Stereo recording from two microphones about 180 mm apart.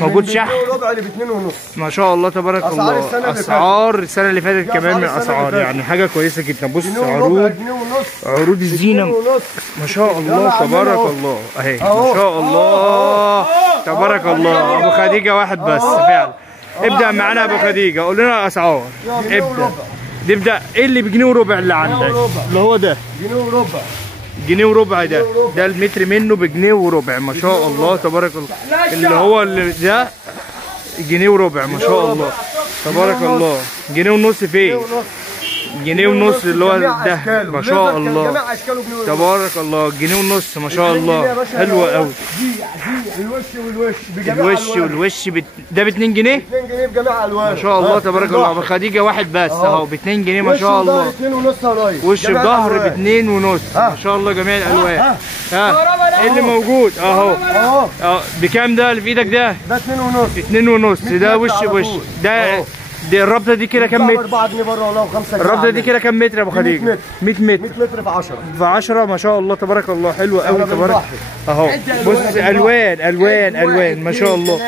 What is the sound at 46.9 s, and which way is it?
A man's voice, 15° right (ahead or behind).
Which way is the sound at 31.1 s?
10° left (ahead or behind).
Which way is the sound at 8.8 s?
35° left (ahead or behind).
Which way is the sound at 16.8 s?
5° left (ahead or behind).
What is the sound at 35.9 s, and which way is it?
Speech, centre (ahead or behind).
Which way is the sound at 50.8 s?
20° right (ahead or behind).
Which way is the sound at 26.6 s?
15° left (ahead or behind).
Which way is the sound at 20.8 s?
10° right (ahead or behind).